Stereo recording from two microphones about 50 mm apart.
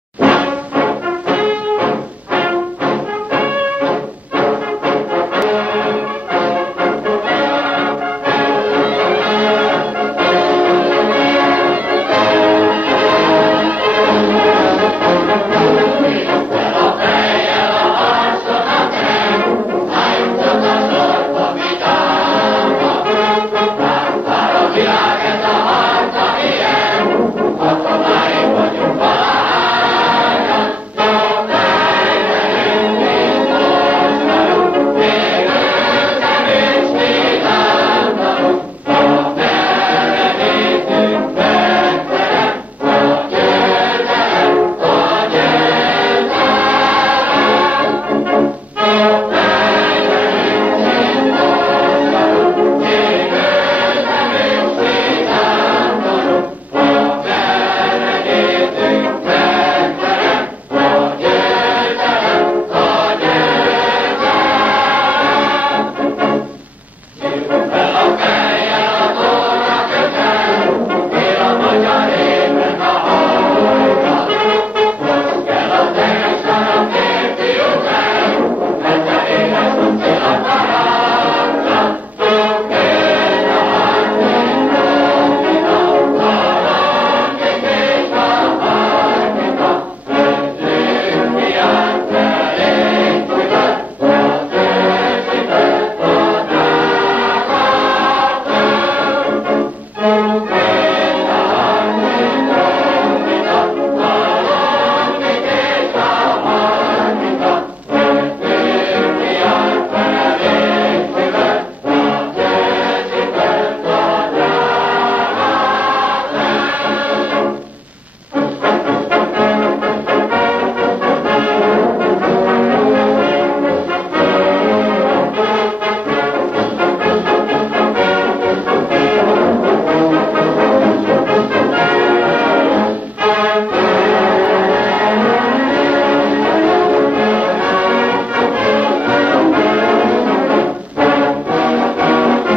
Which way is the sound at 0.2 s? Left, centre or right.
Right.